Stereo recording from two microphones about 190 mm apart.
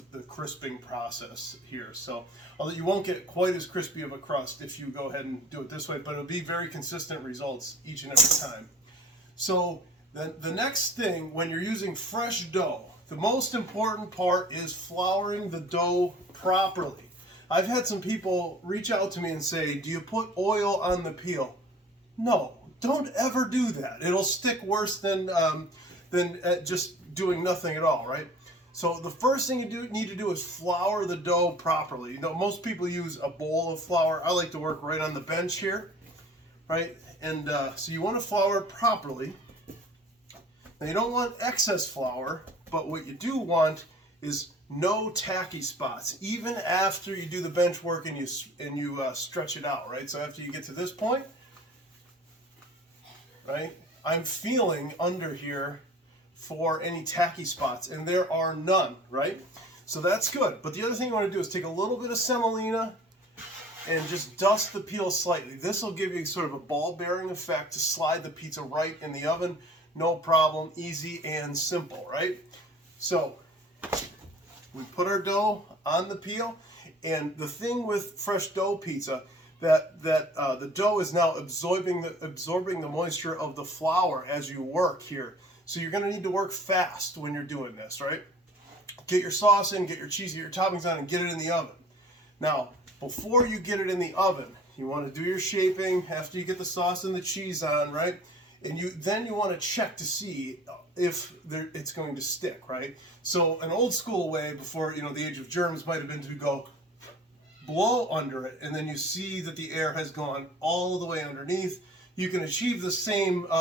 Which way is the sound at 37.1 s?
20° left (ahead or behind).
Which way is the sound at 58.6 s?
20° left (ahead or behind).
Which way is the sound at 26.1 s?
15° left (ahead or behind).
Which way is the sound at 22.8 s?
20° left (ahead or behind).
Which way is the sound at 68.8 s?
15° left (ahead or behind).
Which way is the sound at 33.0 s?
15° left (ahead or behind).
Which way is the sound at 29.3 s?
15° left (ahead or behind).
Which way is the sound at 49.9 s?
20° left (ahead or behind).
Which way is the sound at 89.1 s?
15° left (ahead or behind).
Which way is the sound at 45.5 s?
15° left (ahead or behind).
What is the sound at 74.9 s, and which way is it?
A man's voice, 15° left (ahead or behind).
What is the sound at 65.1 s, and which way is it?
Speech, 15° left (ahead or behind).